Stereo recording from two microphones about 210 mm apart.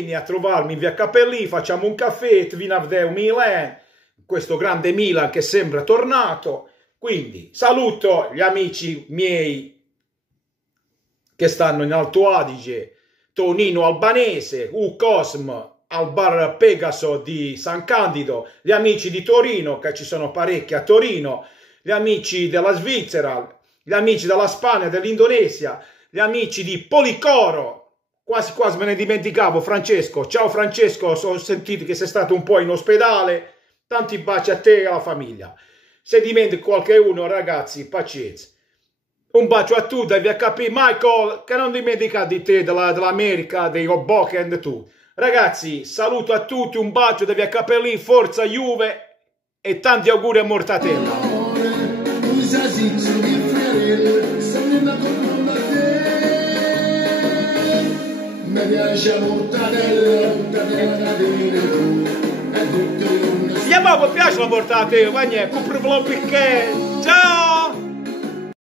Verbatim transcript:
Vieni a trovarmi in via Capellì, facciamo un caffè, ti vieni a vedere un Milan, questo grande Milan che sembra tornato. Quindi saluto gli amici miei che stanno in Alto Adige, Tonino Albanese, U Cosm al bar Pegaso di San Candido, gli amici di Torino, che ci sono parecchi a Torino, gli amici della Svizzera, gli amici della Spagna, dell'Indonesia, gli amici di Policoro, quasi quasi me ne dimenticavo, Francesco, ciao Francesco, ho sentito che sei stato un po' in ospedale, tanti baci a te e alla famiglia. Se dimentico qualcuno, ragazzi, pazienza. Un bacio a tutti, via capì, Michael, che non dimentica di te, dell'America, dei Hoboken e tu. Ragazzi, saluto a tutti, un bacio da via Capellì, forza Juve e tanti auguri a Mortatella. Mi piace mortadella, mortadella di tu. Gli a me piace la mortadella, ma niente, compro un picchè. Ciao!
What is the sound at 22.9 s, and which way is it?
Speech, 5° right (ahead or behind).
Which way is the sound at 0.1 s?
Centre (ahead or behind).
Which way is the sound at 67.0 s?
Centre (ahead or behind).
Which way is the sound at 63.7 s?
Centre (ahead or behind).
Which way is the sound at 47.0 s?
Centre (ahead or behind).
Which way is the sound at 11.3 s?
Centre (ahead or behind).